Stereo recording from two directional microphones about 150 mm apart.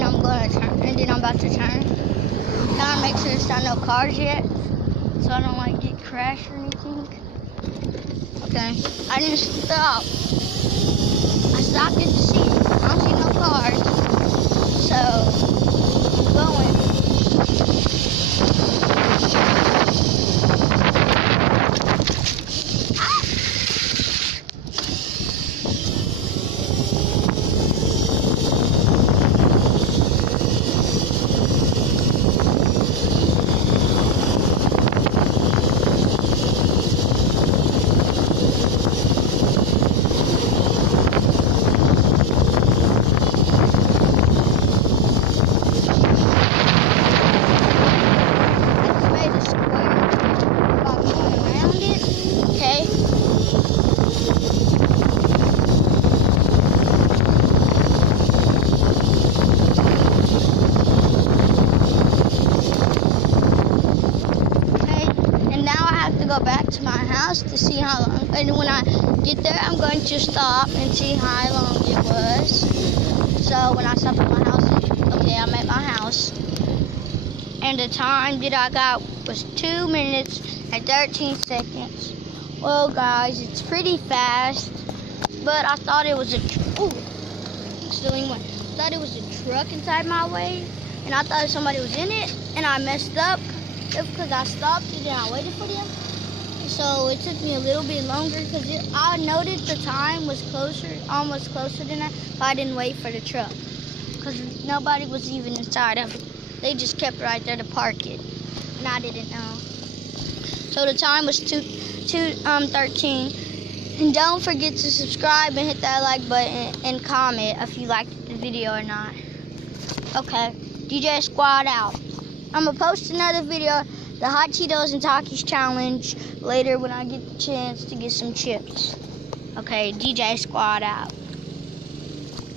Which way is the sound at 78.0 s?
5° right (ahead or behind).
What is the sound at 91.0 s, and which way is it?
A woman's voice, centre (ahead or behind).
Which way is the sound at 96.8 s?
25° right (ahead or behind).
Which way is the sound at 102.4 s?
Centre (ahead or behind).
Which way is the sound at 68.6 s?
10° right (ahead or behind).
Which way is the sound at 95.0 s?
30° right (ahead or behind).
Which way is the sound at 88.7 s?
40° right (ahead or behind).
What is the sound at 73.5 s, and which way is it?
Speech, 15° right (ahead or behind).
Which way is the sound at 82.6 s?
15° right (ahead or behind).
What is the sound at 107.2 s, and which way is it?
A woman's voice, 5° left (ahead or behind).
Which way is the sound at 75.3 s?
15° right (ahead or behind).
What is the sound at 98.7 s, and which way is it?
Speech, 20° right (ahead or behind).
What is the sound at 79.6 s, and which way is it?
Speech, 10° left (ahead or behind).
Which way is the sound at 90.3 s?
15° right (ahead or behind).